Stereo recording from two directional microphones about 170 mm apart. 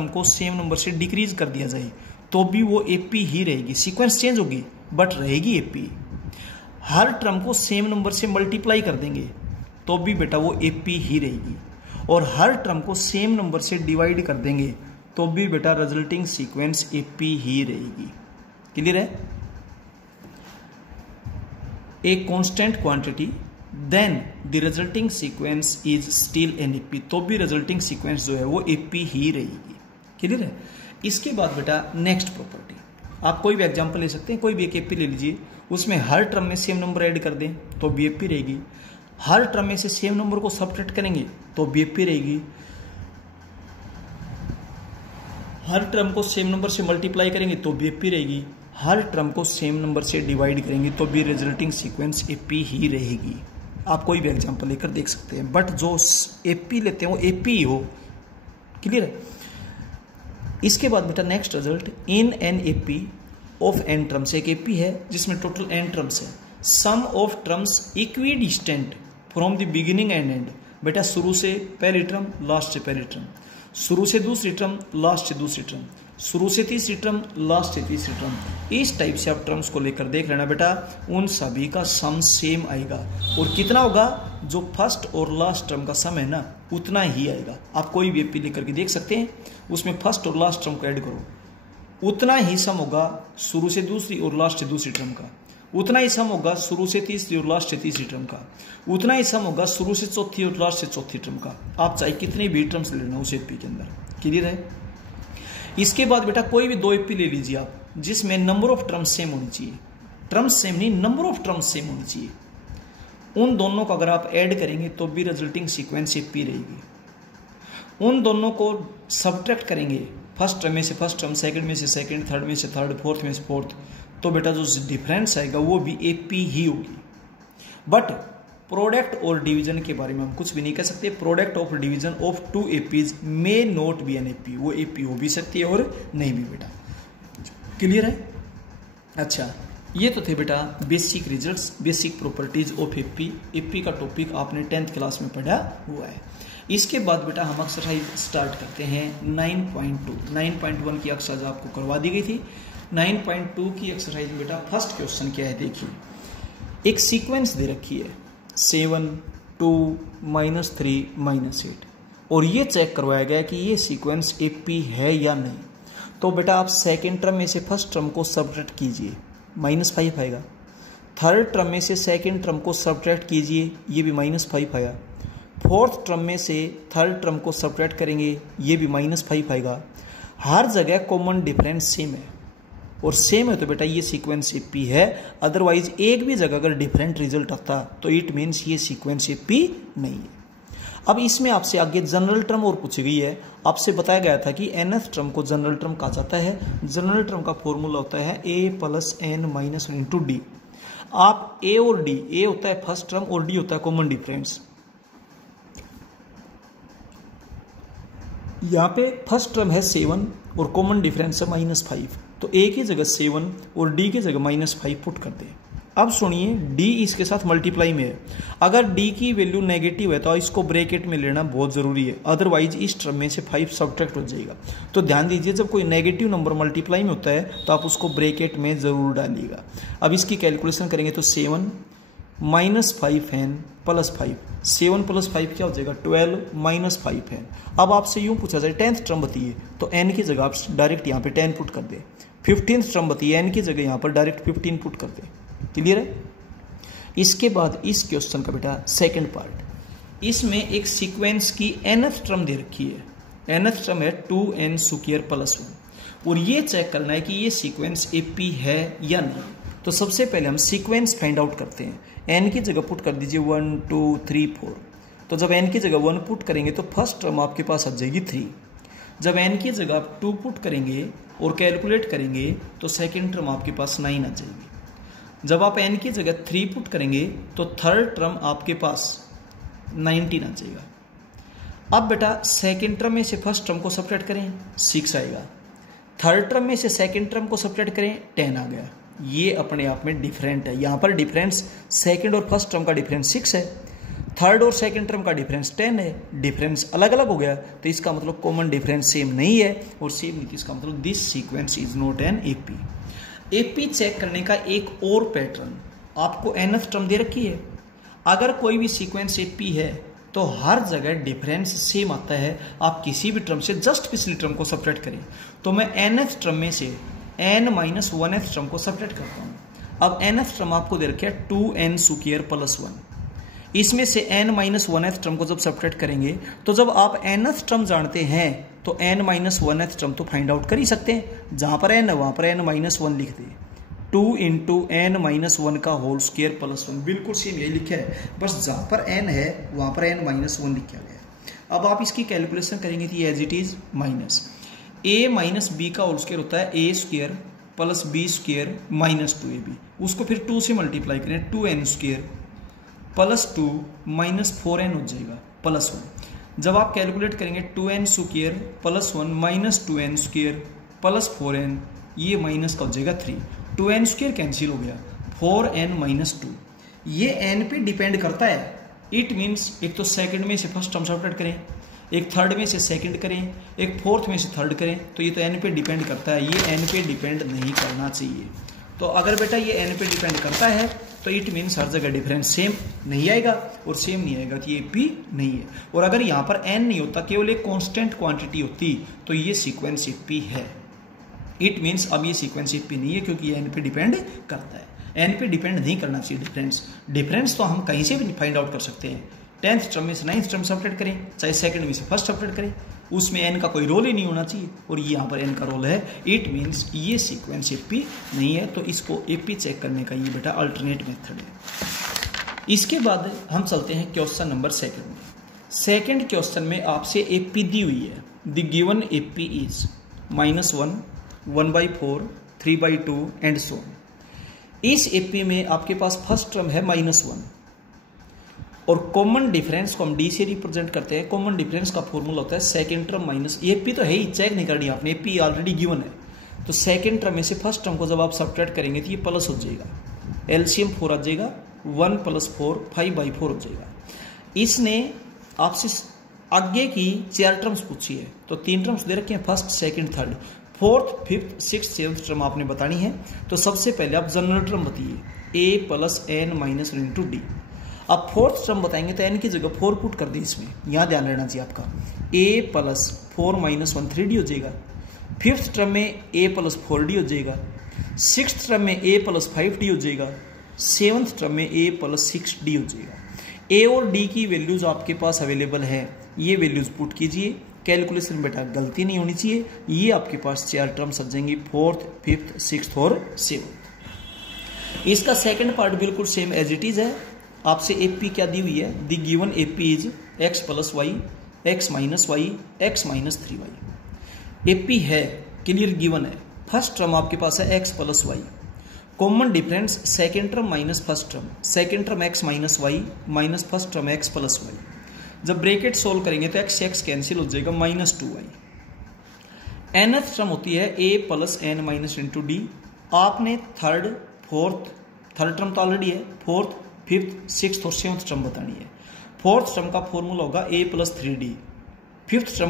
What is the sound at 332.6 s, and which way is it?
Speech, 55° left (ahead or behind).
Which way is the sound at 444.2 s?
50° left (ahead or behind).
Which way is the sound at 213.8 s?
40° left (ahead or behind).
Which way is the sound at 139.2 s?
50° left (ahead or behind).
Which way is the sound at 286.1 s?
55° left (ahead or behind).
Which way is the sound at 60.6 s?
50° left (ahead or behind).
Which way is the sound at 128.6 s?
50° left (ahead or behind).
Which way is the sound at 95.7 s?
50° left (ahead or behind).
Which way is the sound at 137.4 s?
55° left (ahead or behind).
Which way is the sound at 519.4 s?
50° left (ahead or behind).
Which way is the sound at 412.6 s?
45° left (ahead or behind).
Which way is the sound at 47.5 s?
45° left (ahead or behind).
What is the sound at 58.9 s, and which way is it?
Speech, 50° left (ahead or behind).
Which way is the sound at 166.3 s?
40° left (ahead or behind).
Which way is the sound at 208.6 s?
40° left (ahead or behind).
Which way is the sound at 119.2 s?
50° left (ahead or behind).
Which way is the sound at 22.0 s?
50° left (ahead or behind).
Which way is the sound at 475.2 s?
50° left (ahead or behind).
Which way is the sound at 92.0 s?
50° left (ahead or behind).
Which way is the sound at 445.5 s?
55° left (ahead or behind).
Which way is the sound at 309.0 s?
50° left (ahead or behind).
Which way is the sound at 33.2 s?
50° left (ahead or behind).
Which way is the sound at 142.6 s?
50° left (ahead or behind).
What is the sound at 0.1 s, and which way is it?
Speech, 50° left (ahead or behind).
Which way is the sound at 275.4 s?
45° left (ahead or behind).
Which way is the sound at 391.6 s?
50° left (ahead or behind).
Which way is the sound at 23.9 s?
50° left (ahead or behind).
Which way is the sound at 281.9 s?
50° left (ahead or behind).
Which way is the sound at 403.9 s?
50° left (ahead or behind).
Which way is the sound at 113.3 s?
45° left (ahead or behind).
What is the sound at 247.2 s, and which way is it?
A man's voice, 50° left (ahead or behind).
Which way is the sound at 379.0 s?
55° left (ahead or behind).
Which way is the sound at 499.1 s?
50° left (ahead or behind).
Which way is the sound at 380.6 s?
50° left (ahead or behind).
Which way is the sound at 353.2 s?
50° left (ahead or behind).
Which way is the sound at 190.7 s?
45° left (ahead or behind).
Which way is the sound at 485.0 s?
50° left (ahead or behind).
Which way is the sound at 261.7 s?
55° left (ahead or behind).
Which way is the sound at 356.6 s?
50° left (ahead or behind).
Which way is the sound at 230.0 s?
40° left (ahead or behind).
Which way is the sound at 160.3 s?
35° left (ahead or behind).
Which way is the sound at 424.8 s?
50° left (ahead or behind).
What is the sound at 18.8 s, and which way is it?
Speech, 50° left (ahead or behind).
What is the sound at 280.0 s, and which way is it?
A man's voice, 45° left (ahead or behind).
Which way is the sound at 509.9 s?
55° left (ahead or behind).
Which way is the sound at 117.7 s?
45° left (ahead or behind).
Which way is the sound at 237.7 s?
50° left (ahead or behind).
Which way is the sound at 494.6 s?
55° left (ahead or behind).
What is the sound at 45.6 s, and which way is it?
Speech, 45° left (ahead or behind).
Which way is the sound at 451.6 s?
50° left (ahead or behind).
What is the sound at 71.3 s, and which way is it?
Speech, 50° left (ahead or behind).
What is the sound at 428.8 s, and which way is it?
Speech, 55° left (ahead or behind).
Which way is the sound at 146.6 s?
45° left (ahead or behind).